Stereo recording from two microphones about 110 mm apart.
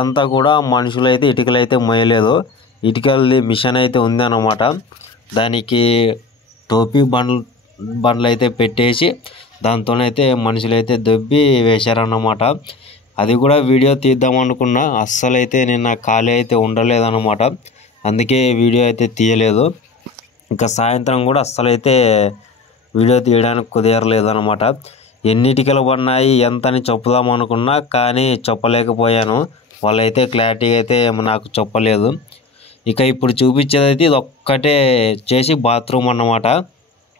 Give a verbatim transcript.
అంతా కూడా మనుషులైతే ఇటుకలైతే మోయలేదు, ఇటుకలది మిషన్ అయితే ఉంది అన్నమాట. దానికి టోపీ బండ్లు బండ్లు అయితే పెట్టేసి దాంతోనైతే మనుషులైతే దొబ్బి వేశారన్నమాట. అది కూడా వీడియో తీద్దాం అనుకున్నా, అస్సలైతే నిన్న ఖాళీ అయితే ఉండలేదన్నమాట, అందుకే వీడియో అయితే తీయలేదు. ఇంకా సాయంత్రం కూడా అస్సలైతే వీడియో తీయడానికి కుదరలేదన్నమాట. ఎన్ని ఇటుకలు పడినాయి ఎంత అని చెప్పుదాం అనుకున్నా కానీ చెప్పలేకపోయాను, వాళ్ళైతే క్లారిటీగా అయితే నాకు చెప్పలేదు. ఇక ఇప్పుడు చూపించేది అయితే ఇది ఒక్కటే చేసి బాత్రూమ్ అన్నమాట.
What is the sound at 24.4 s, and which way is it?
Speech, 60° left (ahead or behind).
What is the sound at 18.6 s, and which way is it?
Speech, 80° left.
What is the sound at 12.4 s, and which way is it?
Speech, 65° left (ahead or behind).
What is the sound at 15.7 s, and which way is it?
Speech, 90° left.